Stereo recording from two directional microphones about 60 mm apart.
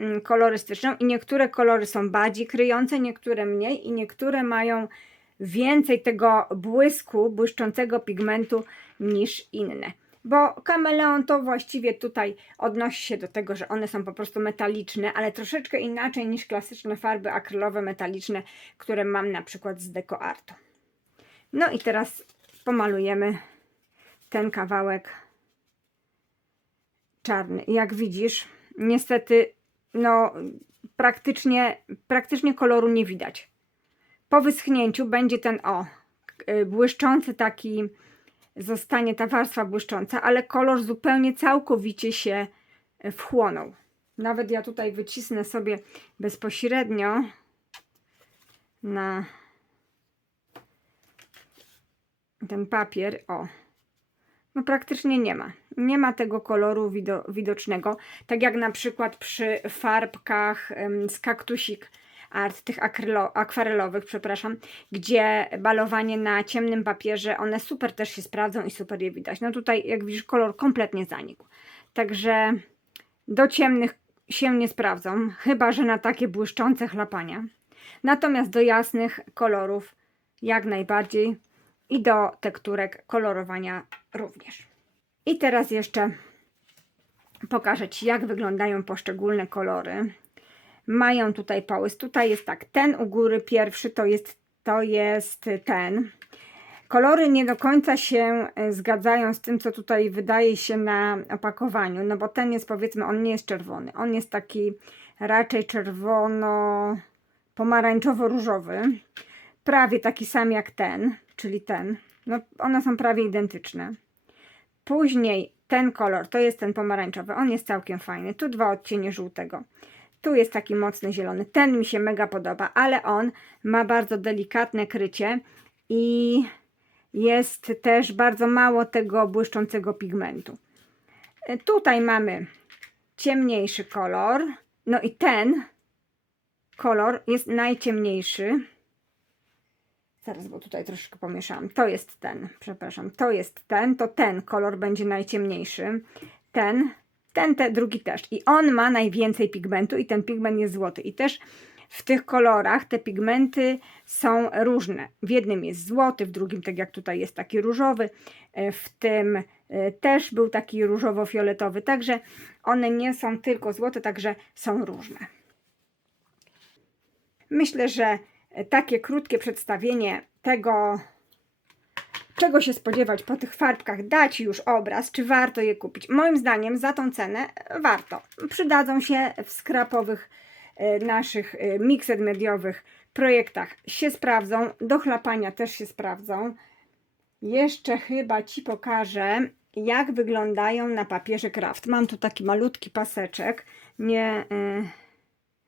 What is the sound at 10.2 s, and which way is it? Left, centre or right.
Speech, right.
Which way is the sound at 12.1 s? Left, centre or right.
Centre.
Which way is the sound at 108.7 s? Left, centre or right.
Right.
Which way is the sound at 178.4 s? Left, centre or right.
Right.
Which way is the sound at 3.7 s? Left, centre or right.
Right.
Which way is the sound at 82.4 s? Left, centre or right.
Centre.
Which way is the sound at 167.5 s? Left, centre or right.
Centre.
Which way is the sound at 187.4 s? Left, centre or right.
Right.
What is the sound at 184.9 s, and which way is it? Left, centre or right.
Speech, right.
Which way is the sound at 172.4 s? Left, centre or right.
Right.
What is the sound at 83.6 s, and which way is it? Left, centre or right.
Speech, centre.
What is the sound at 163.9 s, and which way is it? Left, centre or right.
Speech, centre.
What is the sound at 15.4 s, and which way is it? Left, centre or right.
Speech, right.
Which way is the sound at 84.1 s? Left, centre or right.
Right.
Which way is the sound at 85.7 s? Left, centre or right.
Right.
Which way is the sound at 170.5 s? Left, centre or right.
Right.